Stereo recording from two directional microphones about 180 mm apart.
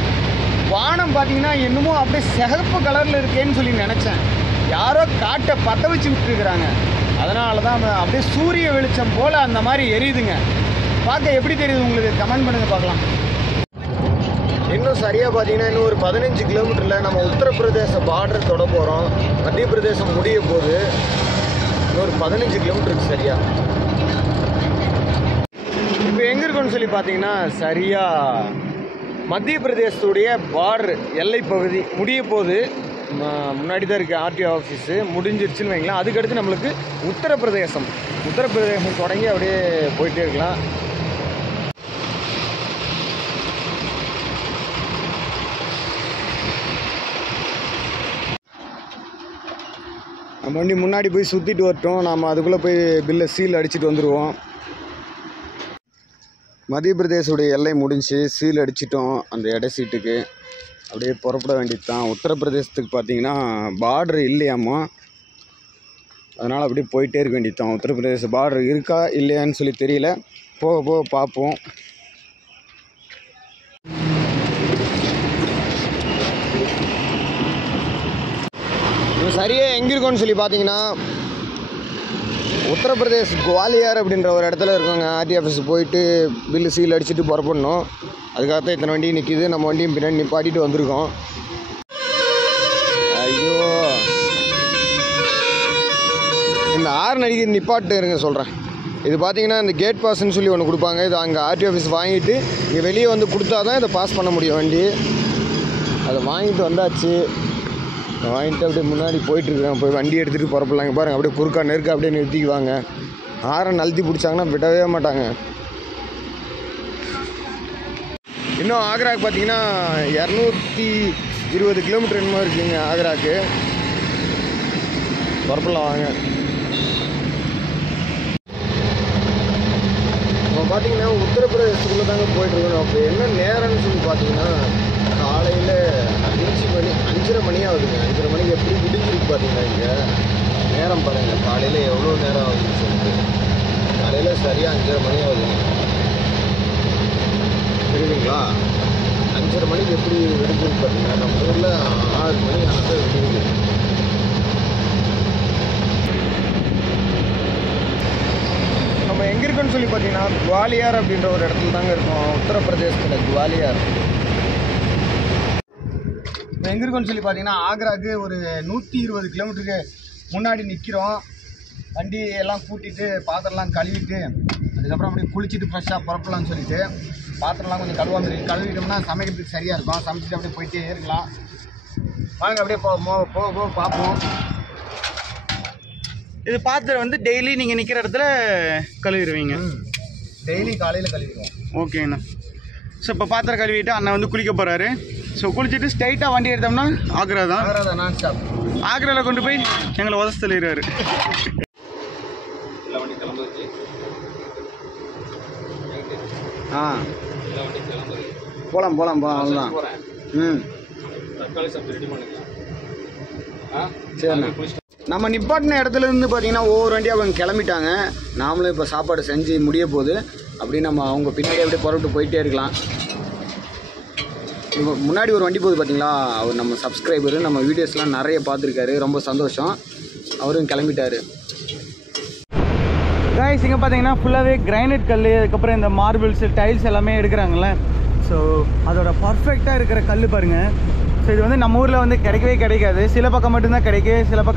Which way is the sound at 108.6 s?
15° right (ahead or behind).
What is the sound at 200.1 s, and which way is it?
A man's voice, centre (ahead or behind).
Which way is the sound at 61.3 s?
10° left (ahead or behind).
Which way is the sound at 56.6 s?
10° left (ahead or behind).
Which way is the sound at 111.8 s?
10° right (ahead or behind).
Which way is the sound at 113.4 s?
20° left (ahead or behind).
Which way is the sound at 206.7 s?
10° left (ahead or behind).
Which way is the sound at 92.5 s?
10° right (ahead or behind).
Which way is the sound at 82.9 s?
10° left (ahead or behind).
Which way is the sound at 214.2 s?
10° left (ahead or behind).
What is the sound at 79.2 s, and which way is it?
Speech, 5° left (ahead or behind).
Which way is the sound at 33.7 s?
Centre (ahead or behind).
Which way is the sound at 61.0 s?
20° left (ahead or behind).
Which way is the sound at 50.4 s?
20° left (ahead or behind).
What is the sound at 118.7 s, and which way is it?
A man's voice, 10° left (ahead or behind).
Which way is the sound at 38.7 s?
Centre (ahead or behind).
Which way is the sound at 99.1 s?
5° left (ahead or behind).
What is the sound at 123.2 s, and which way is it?
Vehicle, 55° left (ahead or behind).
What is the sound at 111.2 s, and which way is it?
A man's voice, 15° left (ahead or behind).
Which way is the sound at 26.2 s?
5° left (ahead or behind).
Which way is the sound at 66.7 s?
15° left (ahead or behind).